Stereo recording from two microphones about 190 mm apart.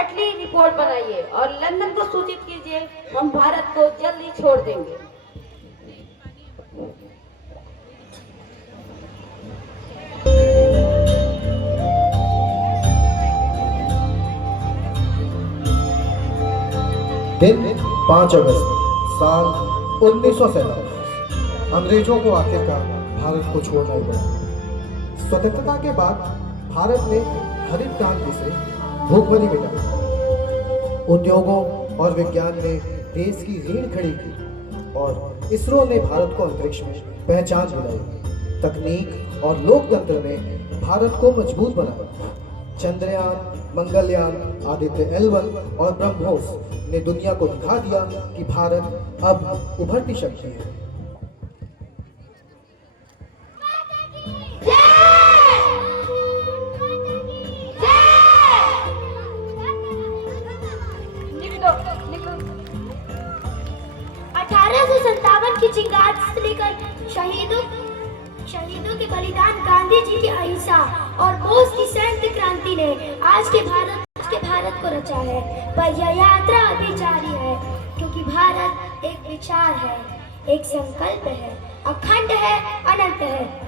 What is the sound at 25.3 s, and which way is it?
Speech, 45° left (ahead or behind).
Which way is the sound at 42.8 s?
45° left (ahead or behind).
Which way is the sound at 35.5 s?
45° left (ahead or behind).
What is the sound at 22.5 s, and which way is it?
Speech, 50° left (ahead or behind).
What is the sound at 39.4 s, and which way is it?
Speech, 45° left (ahead or behind).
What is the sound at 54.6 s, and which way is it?
Crowd, 60° left (ahead or behind).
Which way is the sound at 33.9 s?
45° left (ahead or behind).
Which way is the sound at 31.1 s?
45° left (ahead or behind).